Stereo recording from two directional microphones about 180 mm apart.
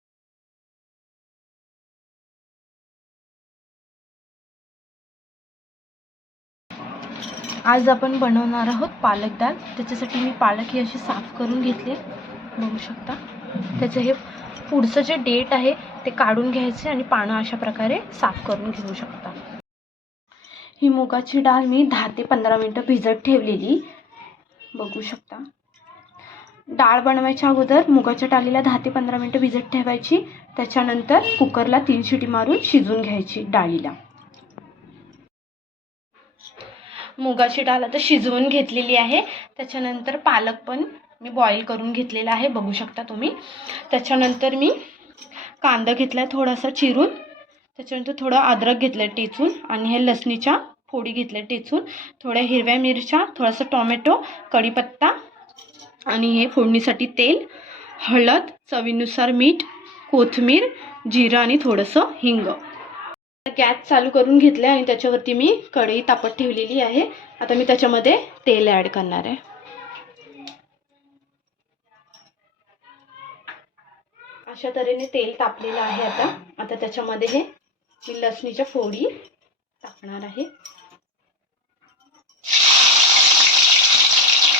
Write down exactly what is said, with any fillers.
आज आपण बनवणार आहोत पालक दाल। त्याच्यासाठी मी पालक ही अशी साफ करून घेतली, बघू शकता। त्याचे हे पुढचं जे डेट आहे ते काढून घ्यायचे आणि पानं अशा प्रकारे साफ करून घेऊ शकता। ही मुगाची डाळ मी दहा ते पंधरा मिनिटं भिजत ठेवलेली, बघू शकता। डाळ बनवायच्या अगोदर मुगाच्या डाळीला दहा ते पंधरा मिनिटं भिजत ठेवायची, त्याच्यानंतर कुकरला तीन शिटी मारून शिजवून घ्यायची डाळीला। मुगाची डाळ आता शिजवून घेतलेली आहे। त्याच्यानंतर पालक पण मी बॉईल करून घेतलेला आहे, बघू शकता तुम्ही। त्याच्यानंतर मी कांदा घेतला थोडासा चिरून, त्याच्यानंतर थोडं अद्रक घेतलं टेचून आणि हे लसणीच्या फोडी घेतल्या टेचून, थोड्या हिरव्या मिरच्या, थोडासा टोमॅटो, कढीपत्ता आणि हे फोडणीसाठी तेल, हळद, चवीनुसार मीठ, कोथिंबीर, जिरं आणि थोडंसं हिंग। गॅस चालू करून घेतले आणि त्याच्यावरती मी कढई तापत ठेवलेली आहे। आता मी त्याच्यामध्ये तेल ॲड करणार आहे अशा तऱ्हेने तेल तापलेलं आहे। आता आता त्याच्यामध्ये हे मी लसणीच्या फोडी टाकणार आहे।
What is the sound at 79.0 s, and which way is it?
A woman's voice, 45° left (ahead or behind).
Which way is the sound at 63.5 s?
45° left (ahead or behind).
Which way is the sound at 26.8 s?
15° left (ahead or behind).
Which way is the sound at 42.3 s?
25° right (ahead or behind).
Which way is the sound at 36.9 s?
30° right (ahead or behind).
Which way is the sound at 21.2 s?
25° left (ahead or behind).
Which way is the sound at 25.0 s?
15° left (ahead or behind).